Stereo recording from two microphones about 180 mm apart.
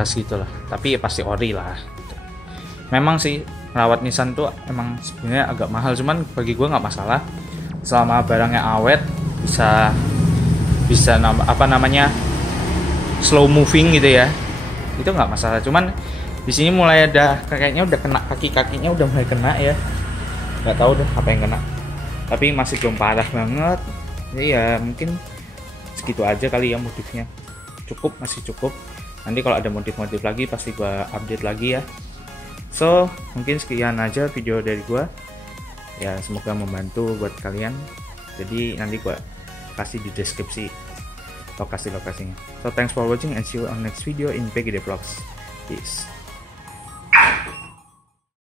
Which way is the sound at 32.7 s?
10° left (ahead or behind).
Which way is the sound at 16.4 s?
5° right (ahead or behind).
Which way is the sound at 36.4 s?
Centre (ahead or behind).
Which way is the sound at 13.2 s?
5° right (ahead or behind).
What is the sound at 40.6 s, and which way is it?
Speech, 10° left (ahead or behind).